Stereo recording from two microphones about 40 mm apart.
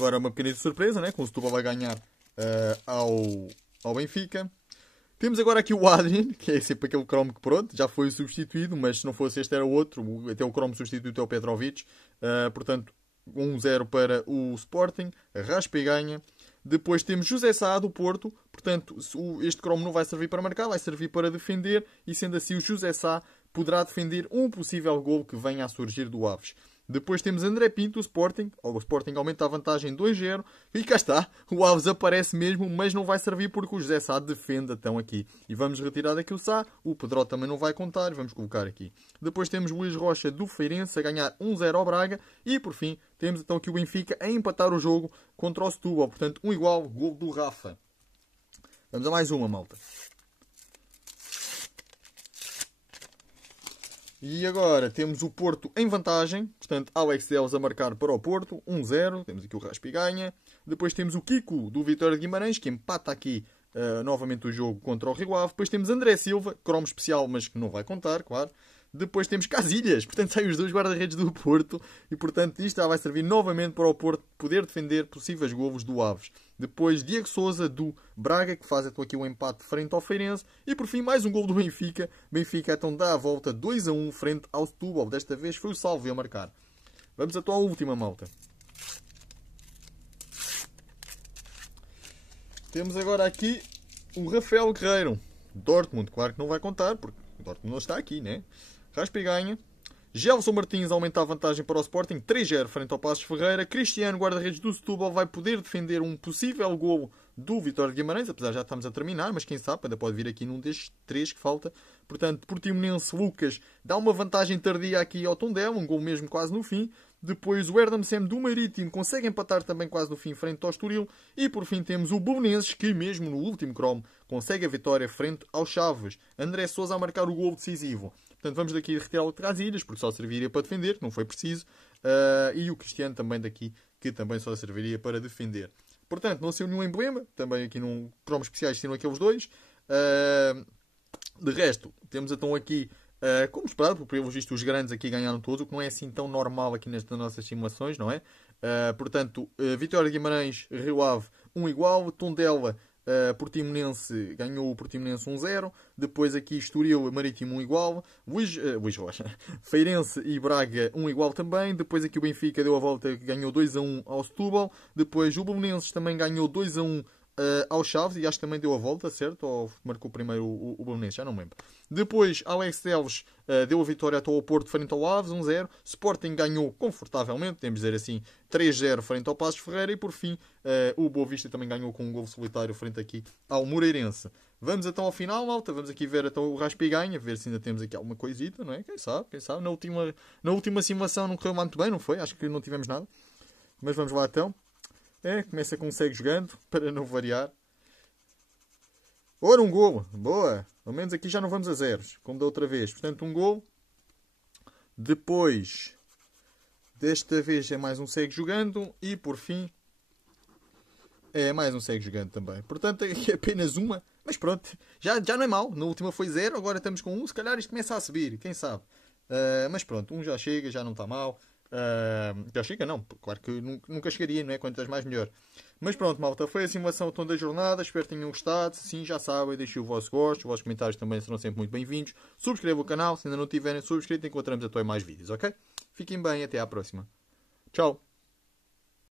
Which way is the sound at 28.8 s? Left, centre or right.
Right.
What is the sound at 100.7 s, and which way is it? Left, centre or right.
Speech, right.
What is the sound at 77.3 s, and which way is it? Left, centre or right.
Speech, centre.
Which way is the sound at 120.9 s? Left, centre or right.
Right.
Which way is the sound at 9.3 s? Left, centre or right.
Right.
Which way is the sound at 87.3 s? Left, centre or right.
Right.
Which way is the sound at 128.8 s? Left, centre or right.
Right.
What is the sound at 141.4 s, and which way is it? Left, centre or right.
Speech, centre.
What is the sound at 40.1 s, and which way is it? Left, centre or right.
Speech, right.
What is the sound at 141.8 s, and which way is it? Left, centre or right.
Speech, centre.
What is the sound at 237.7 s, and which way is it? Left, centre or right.
Speech, right.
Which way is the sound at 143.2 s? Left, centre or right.
Right.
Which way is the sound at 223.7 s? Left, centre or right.
Left.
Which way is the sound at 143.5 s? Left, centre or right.
Right.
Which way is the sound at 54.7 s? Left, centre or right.
Left.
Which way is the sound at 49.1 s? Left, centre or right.
Right.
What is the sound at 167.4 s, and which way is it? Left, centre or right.
Speech, right.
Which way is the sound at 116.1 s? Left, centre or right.
Right.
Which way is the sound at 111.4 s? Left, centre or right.
Right.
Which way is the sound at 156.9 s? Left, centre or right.
Right.